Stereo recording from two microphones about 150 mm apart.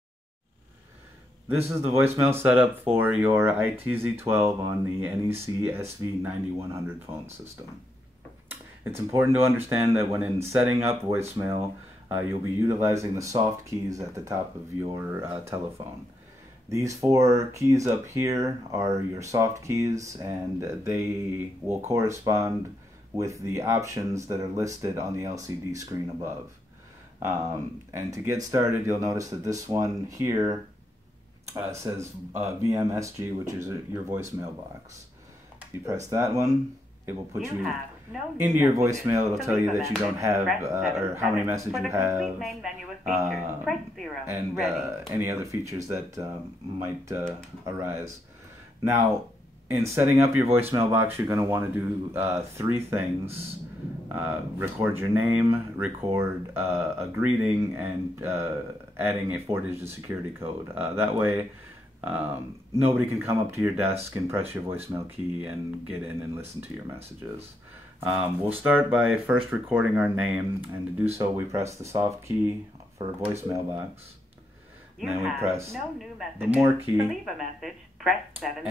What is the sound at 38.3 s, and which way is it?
Speech, 15° right (ahead or behind).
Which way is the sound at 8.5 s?
15° right (ahead or behind).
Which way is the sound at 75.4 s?
15° right (ahead or behind).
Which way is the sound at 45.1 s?
20° right (ahead or behind).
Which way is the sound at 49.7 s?
20° right (ahead or behind).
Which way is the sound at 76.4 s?
10° right (ahead or behind).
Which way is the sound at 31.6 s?
15° right (ahead or behind).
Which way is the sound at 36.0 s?
20° right (ahead or behind).